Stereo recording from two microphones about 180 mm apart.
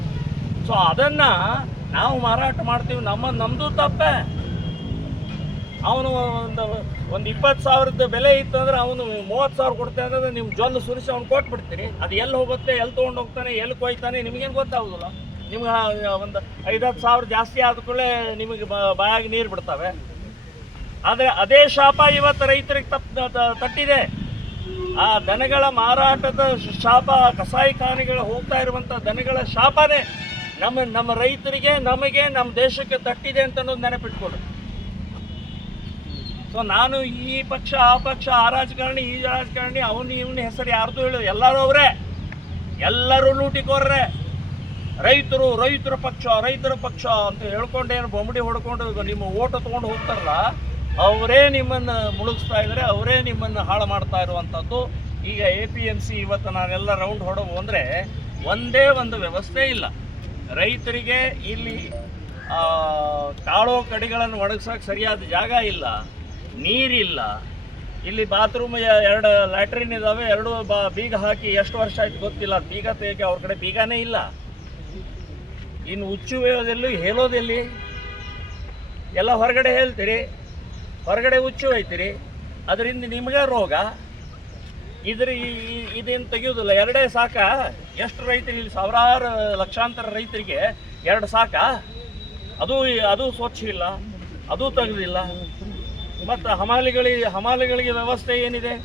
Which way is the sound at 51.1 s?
15° right (ahead or behind).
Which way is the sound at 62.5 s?
20° right (ahead or behind).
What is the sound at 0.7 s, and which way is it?
Speech, 30° right (ahead or behind).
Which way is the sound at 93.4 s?
20° right (ahead or behind).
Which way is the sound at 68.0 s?
15° right (ahead or behind).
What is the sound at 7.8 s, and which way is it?
Speech, 20° right (ahead or behind).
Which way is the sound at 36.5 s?
15° right (ahead or behind).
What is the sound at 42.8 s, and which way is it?
Speech, 15° right (ahead or behind).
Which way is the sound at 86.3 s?
20° right (ahead or behind).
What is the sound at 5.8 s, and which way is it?
Speech, 25° right (ahead or behind).